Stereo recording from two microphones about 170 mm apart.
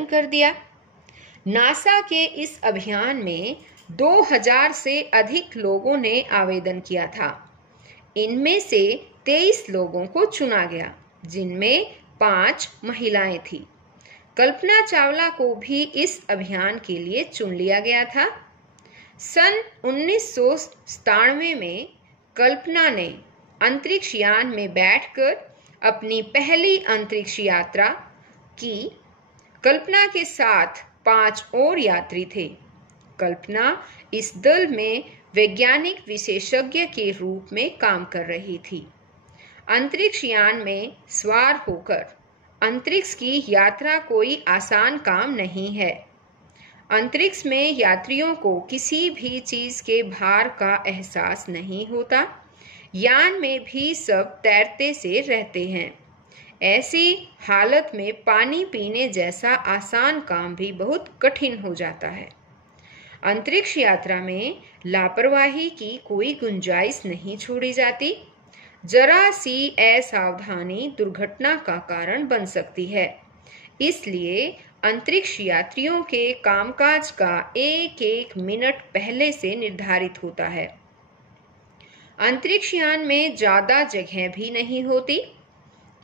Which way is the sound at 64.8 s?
60° right (ahead or behind).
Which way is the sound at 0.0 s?
45° right (ahead or behind).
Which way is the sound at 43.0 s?
60° right (ahead or behind).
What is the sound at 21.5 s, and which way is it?
A woman's voice, 60° right (ahead or behind).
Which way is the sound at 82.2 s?
60° right (ahead or behind).